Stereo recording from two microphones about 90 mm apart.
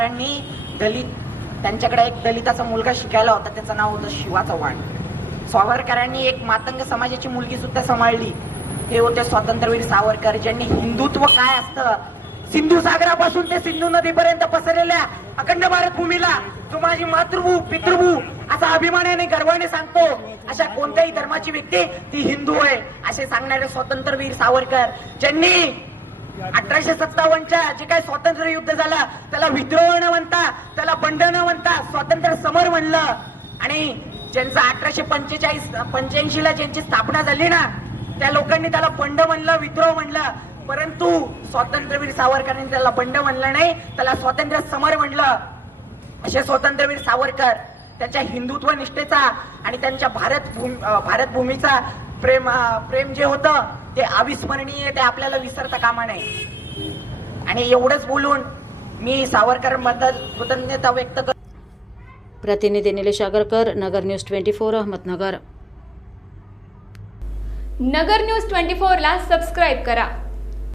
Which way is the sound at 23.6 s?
20° right (ahead or behind).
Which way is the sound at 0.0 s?
20° right (ahead or behind).